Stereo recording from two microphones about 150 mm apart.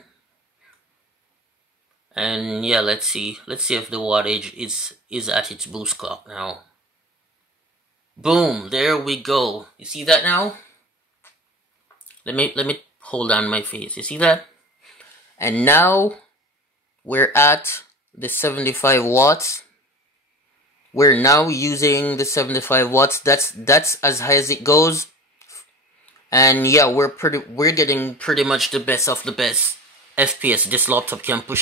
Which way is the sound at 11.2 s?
15° left (ahead or behind).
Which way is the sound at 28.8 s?
15° left (ahead or behind).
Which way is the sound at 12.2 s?
10° left (ahead or behind).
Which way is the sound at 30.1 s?
10° right (ahead or behind).